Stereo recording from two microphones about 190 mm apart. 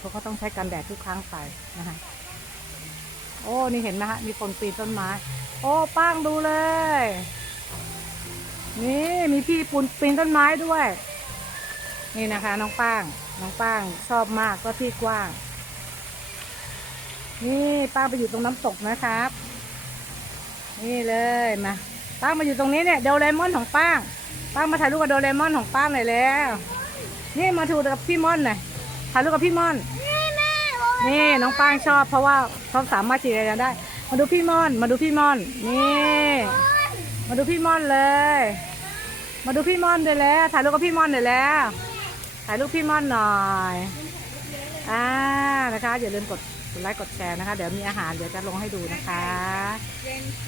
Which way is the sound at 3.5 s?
15° right (ahead or behind).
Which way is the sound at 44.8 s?
Centre (ahead or behind).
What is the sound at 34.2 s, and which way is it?
Speech, 10° right (ahead or behind).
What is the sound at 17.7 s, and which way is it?
Speech, 20° right (ahead or behind).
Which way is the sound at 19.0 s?
5° right (ahead or behind).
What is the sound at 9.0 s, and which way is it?
Speech, 5° right (ahead or behind).